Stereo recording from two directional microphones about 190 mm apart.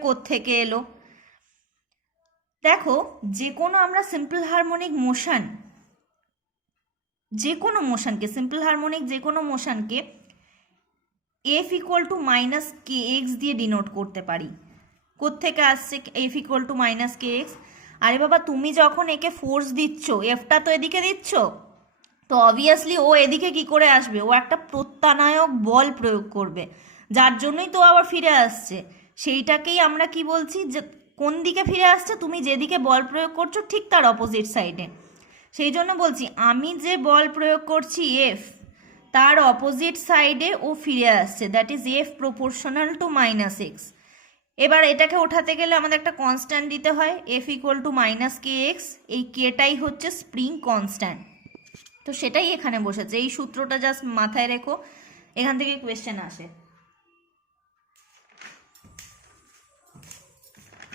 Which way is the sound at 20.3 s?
45° right (ahead or behind).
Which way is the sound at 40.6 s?
45° right (ahead or behind).